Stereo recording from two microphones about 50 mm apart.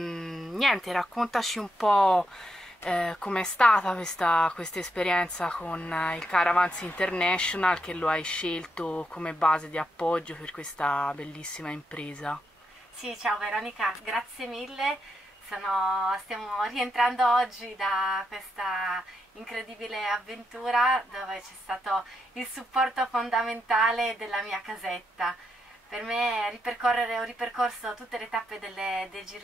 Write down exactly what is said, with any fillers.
Mm, niente, raccontaci un po' eh, com'è stata questa questa esperienza con eh, il Caravans International, che lo hai scelto come base di appoggio per questa bellissima impresa. Sì, ciao Veronica, grazie mille. Sono, stiamo rientrando oggi da questa incredibile avventura dove c'è stato il supporto fondamentale della mia casetta. Per me ripercorrere ho ripercorso tutte le tappe delle, del Giro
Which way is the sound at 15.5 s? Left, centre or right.
Centre.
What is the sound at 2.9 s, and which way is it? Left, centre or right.
A woman's voice, centre.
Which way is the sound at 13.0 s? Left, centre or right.
Centre.